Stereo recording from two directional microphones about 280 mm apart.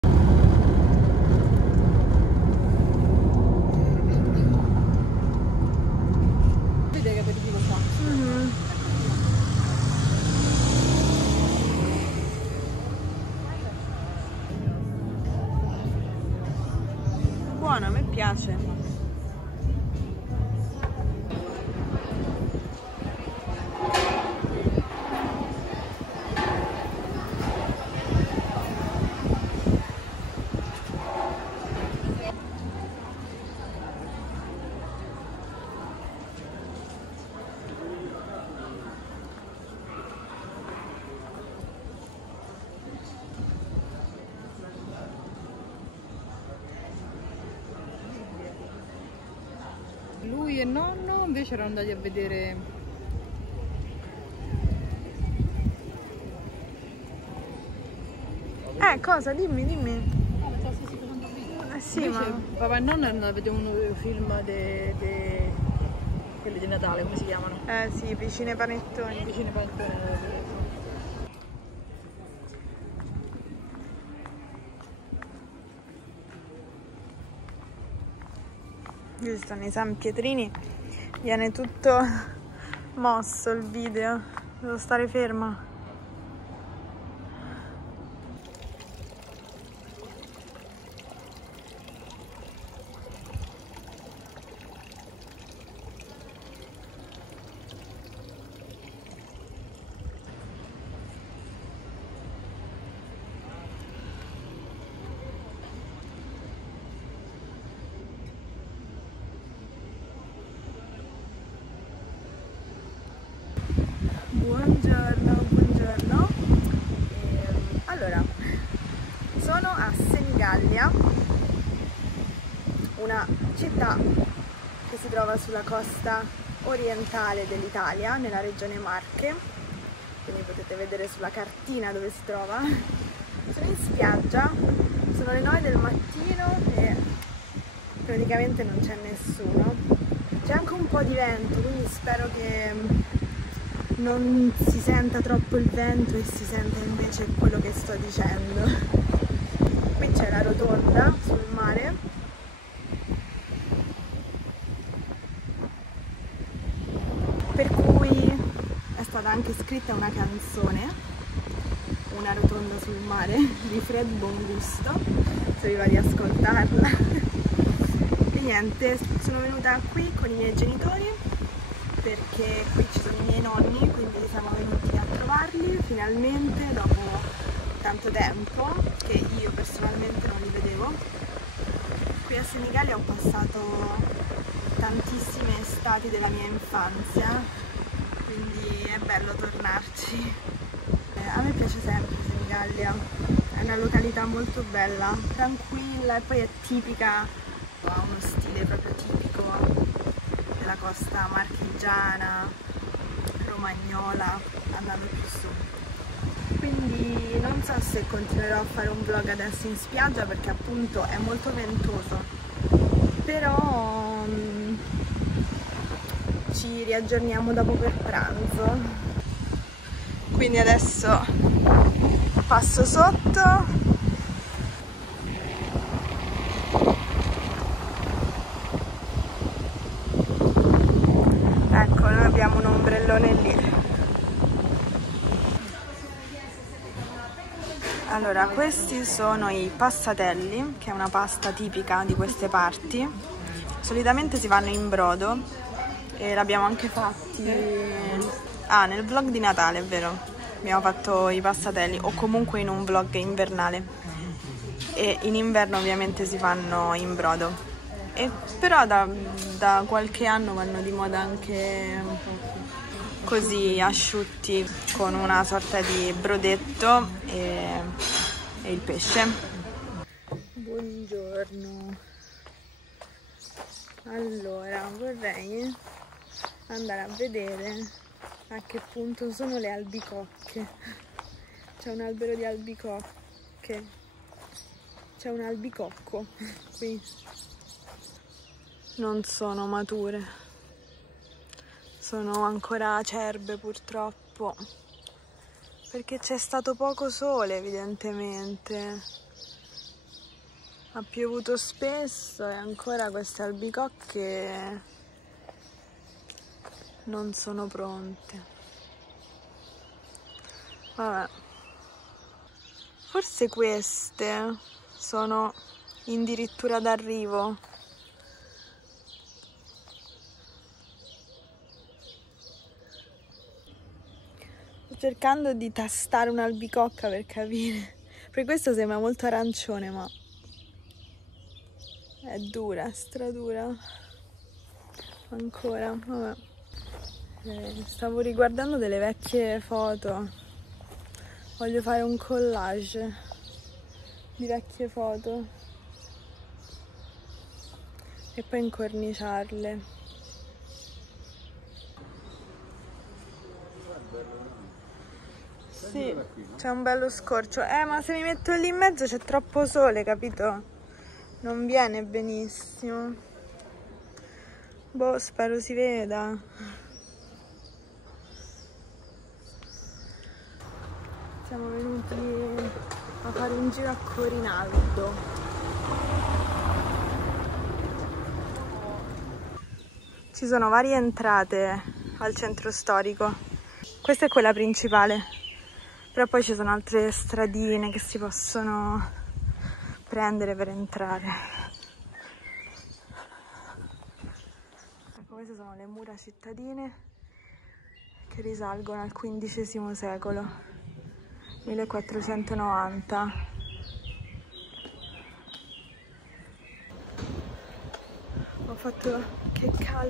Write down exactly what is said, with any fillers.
Vedi che aperitivo qua? Mm-hmm. Buona, a me piace. Lui e nonno invece erano andati a vedere eh cosa? Dimmi, dimmi. Eh sì, invece, ma papà e nonno erano andati a vedere un film de, de... quelli di Natale, come si chiamano? Eh sì, Vicine Panettoni. Vicine Panettoni. Qui stanno i San Pietrini, viene tutto mosso il video, devo stare ferma. Buongiorno, buongiorno. Eh, allora, sono a Senigallia, una città che si trova sulla costa orientale dell'Italia, nella regione Marche, quindi potete vedere sulla cartina dove si trova. Sono in spiaggia, sono le nove del mattino e praticamente non c'è nessuno. C'è anche un po' di vento, quindi spero che non si senta troppo il vento e si senta invece quello che sto dicendo. Qui c'è la rotonda sul mare. Per cui è stata anche scritta una canzone, Una rotonda sul mare, di Fred Bongusto, se vi va di ascoltarla. E niente, sono venuta qui con i miei genitori perché qui ci sono i miei nonni, quindi siamo venuti a trovarli finalmente dopo tanto tempo che io personalmente non li vedevo. Qui a Senigallia ho passato tantissime estati della mia infanzia, quindi è bello tornarci. Eh, a me piace sempre Senigallia, è una località molto bella, tranquilla e poi è tipica, ha uno stile proprio tipico della costa marchigiana, romagnola, andando più su. quindi non so se continuerò a fare un vlog adesso in spiaggia perché appunto è molto ventoso, però um, ci riaggiorniamo dopo per pranzo. Quindi adesso passo sotto abbiamo un ombrellone lì. Allora, questi sono i passatelli, che è una pasta tipica di queste parti. Solitamente si fanno in brodo e l'abbiamo anche fatti ah, nel vlog di Natale, è vero, abbiamo fatto i passatelli, o comunque in un vlog invernale, e in inverno ovviamente si fanno in brodo. E però da, da qualche anno vanno di moda anche così asciutti, con una sorta di brodetto e, e il pesce. Buongiorno. Allora, vorrei andare a vedere a che punto sono le albicocche. C'è un albero di albicocche, c'è un albicocco qui. Non sono mature, sono ancora acerbe purtroppo, perché c'è stato poco sole evidentemente, ha piovuto spesso e ancora queste albicocche non sono pronte. Vabbè, forse queste sono addirittura d'arrivo. Cercando di tastare un'albicocca per capire, perché questo sembra molto arancione ma è dura, è stradura ancora. Vabbè. Eh, stavo riguardando delle vecchie foto, voglio fare un collage di vecchie foto e poi incorniciarle. Sì, c'è un bello scorcio. Eh, ma se mi metto lì in mezzo c'è troppo sole, capito? Non viene benissimo. Boh, spero si veda. Siamo venuti a fare un giro a Corinaldo. Ci sono varie entrate al centro storico. Questa è quella principale. Però poi ci sono altre stradine che si possono prendere per entrare. Ecco, queste sono le mura cittadine che risalgono al quindicesimo secolo, millequattrocentonovanta. Ho fatto che caldo.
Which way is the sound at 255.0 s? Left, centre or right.
Centre.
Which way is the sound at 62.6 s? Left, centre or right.
Left.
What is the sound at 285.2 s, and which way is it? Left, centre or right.
Speech, centre.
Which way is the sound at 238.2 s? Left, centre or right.
Centre.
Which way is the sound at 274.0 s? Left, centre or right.
Centre.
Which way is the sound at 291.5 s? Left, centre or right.
Centre.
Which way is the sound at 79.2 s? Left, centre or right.
Centre.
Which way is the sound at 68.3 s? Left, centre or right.
Centre.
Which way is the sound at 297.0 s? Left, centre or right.
Centre.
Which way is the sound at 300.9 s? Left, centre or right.
Centre.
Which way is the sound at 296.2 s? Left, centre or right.
Centre.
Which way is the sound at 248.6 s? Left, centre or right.
Centre.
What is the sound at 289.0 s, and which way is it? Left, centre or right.
Speech, centre.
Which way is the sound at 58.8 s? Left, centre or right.
Centre.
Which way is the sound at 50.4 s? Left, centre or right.
Left.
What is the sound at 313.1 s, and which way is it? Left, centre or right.
Speech, centre.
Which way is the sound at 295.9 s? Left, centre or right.
Centre.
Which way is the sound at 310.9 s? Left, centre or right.
Centre.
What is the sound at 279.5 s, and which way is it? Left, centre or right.
Speech, centre.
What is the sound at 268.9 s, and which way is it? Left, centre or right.
Speech, centre.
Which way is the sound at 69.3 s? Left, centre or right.
Left.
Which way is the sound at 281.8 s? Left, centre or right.
Centre.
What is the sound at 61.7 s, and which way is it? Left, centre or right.
A woman's voice, centre.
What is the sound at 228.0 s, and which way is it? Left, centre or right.
Wind, centre.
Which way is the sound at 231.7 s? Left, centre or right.
Centre.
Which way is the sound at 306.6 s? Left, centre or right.
Centre.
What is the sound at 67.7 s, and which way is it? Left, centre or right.
Speech, centre.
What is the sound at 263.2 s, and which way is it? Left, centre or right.
A woman's voice, centre.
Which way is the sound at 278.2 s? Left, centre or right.
Centre.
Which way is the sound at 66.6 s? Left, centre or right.
Left.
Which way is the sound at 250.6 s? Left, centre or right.
Centre.